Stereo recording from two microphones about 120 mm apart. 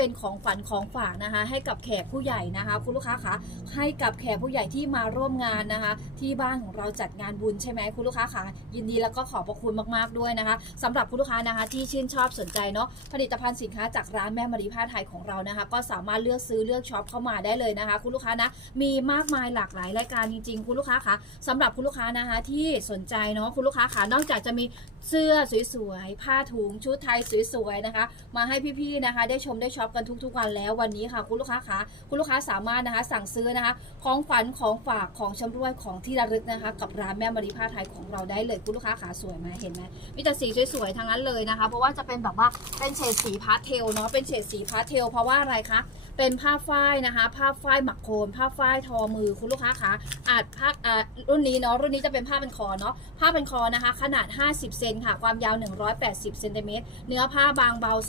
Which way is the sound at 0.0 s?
45° left (ahead or behind).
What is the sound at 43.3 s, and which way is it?
A woman's voice, 40° left (ahead or behind).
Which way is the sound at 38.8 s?
40° left (ahead or behind).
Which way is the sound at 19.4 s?
45° left (ahead or behind).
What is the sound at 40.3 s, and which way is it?
Speech, 45° left (ahead or behind).